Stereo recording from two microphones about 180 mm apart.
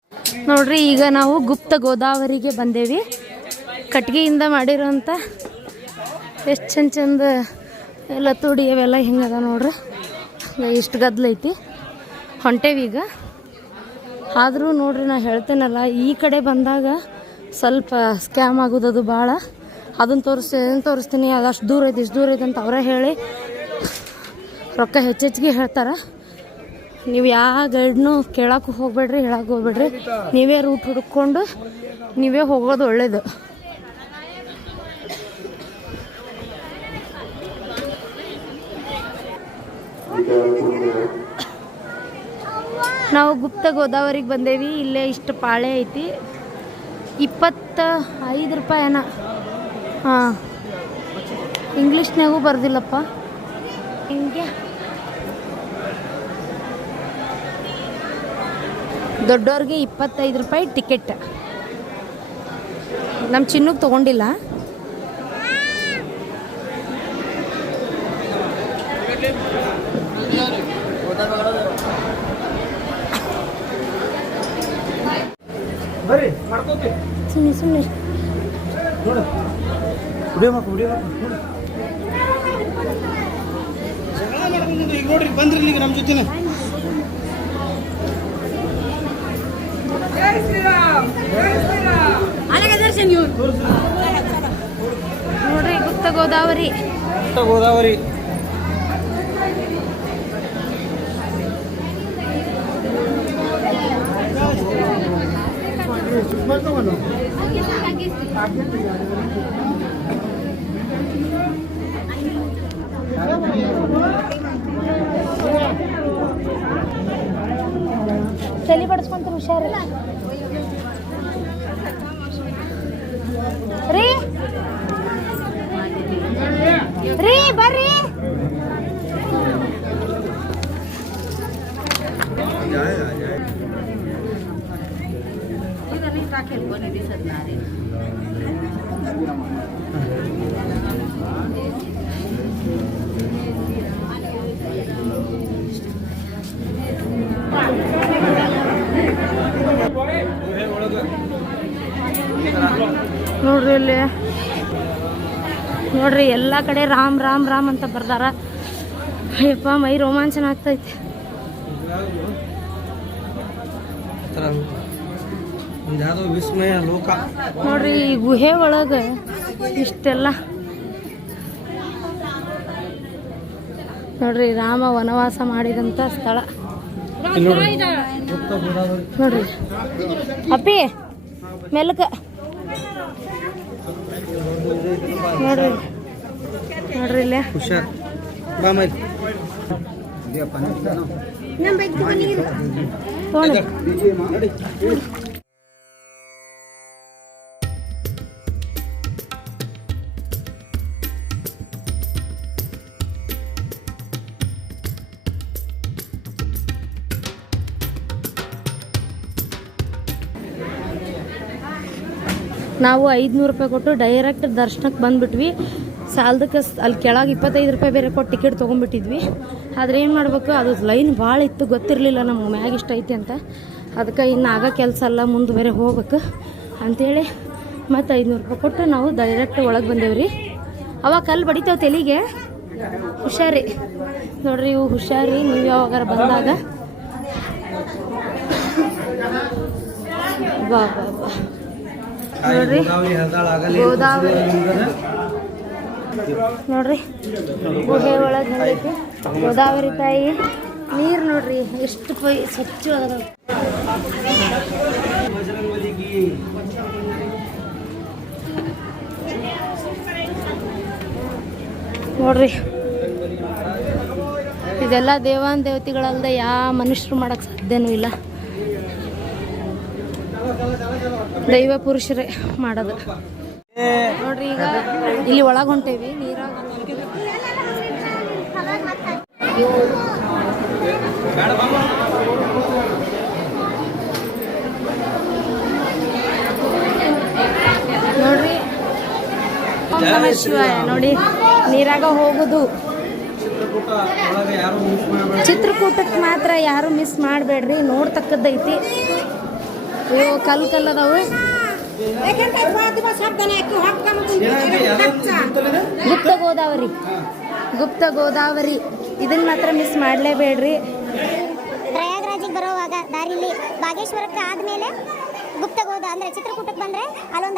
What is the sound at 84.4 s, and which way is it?
Speech, 45° left (ahead or behind).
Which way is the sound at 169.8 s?
10° left (ahead or behind).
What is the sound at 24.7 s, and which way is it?
A woman's voice, 20° left (ahead or behind).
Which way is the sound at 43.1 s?
5° right (ahead or behind).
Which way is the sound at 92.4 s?
90° left.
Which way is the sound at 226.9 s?
35° right (ahead or behind).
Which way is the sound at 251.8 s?
35° right (ahead or behind).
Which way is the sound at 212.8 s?
25° right (ahead or behind).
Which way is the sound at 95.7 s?
Centre (ahead or behind).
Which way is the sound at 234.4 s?
30° right (ahead or behind).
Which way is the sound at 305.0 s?
90° left.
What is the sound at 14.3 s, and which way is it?
A woman's voice, 25° left (ahead or behind).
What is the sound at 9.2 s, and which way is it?
A woman's voice, 20° left (ahead or behind).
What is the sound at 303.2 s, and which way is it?
A woman's voice, 35° left (ahead or behind).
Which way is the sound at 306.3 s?
15° right (ahead or behind).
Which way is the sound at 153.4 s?
15° left (ahead or behind).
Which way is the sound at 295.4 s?
15° left (ahead or behind).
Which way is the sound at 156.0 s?
10° left (ahead or behind).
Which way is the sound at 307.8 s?
20° left (ahead or behind).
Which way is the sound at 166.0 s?
70° left (ahead or behind).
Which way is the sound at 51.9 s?
25° left (ahead or behind).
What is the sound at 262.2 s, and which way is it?
A woman's voice, 5° left (ahead or behind).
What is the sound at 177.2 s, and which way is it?
A woman's voice, 35° right (ahead or behind).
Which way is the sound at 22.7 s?
15° left (ahead or behind).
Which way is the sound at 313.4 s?
5° left (ahead or behind).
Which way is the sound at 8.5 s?
30° left (ahead or behind).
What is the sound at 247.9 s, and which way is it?
Speech, centre (ahead or behind).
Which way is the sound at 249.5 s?
20° left (ahead or behind).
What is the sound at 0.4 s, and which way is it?
Speech, 5° left (ahead or behind).